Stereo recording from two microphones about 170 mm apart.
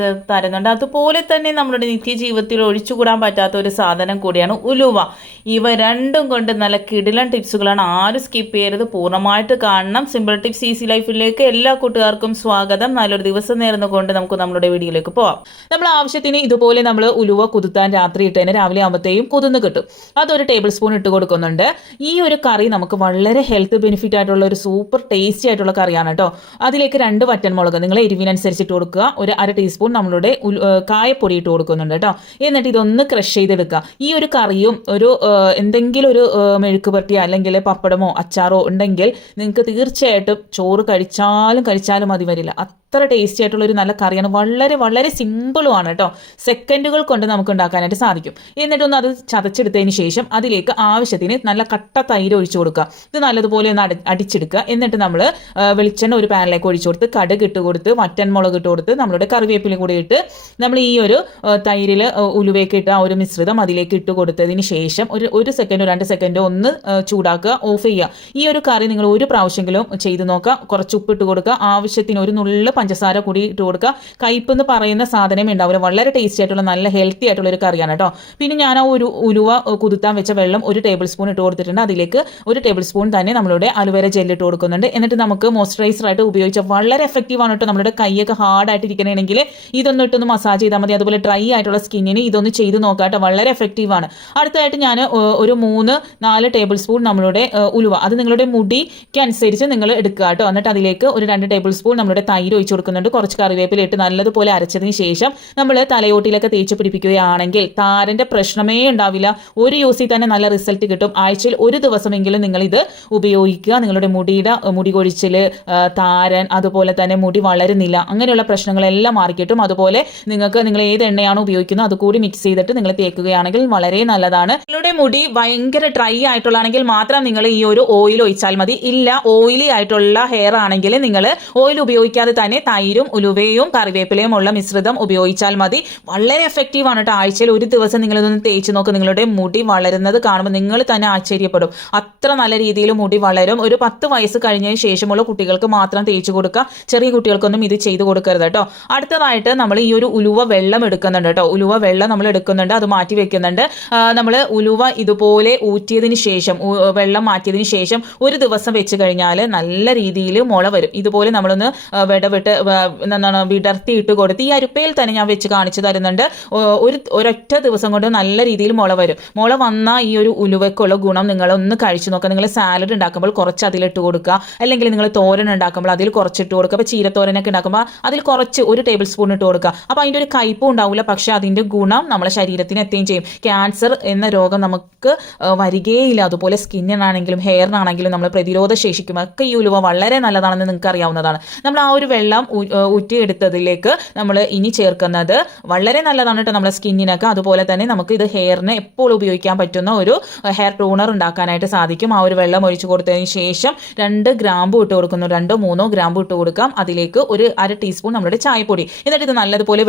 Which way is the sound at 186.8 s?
20° left (ahead or behind).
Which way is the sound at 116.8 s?
30° left (ahead or behind).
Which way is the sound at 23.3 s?
30° left (ahead or behind).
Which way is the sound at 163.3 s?
15° left (ahead or behind).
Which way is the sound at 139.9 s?
20° left (ahead or behind).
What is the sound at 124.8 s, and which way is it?
Speech, 15° left (ahead or behind).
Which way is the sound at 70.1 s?
30° left (ahead or behind).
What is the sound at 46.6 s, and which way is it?
Speech, 35° left (ahead or behind).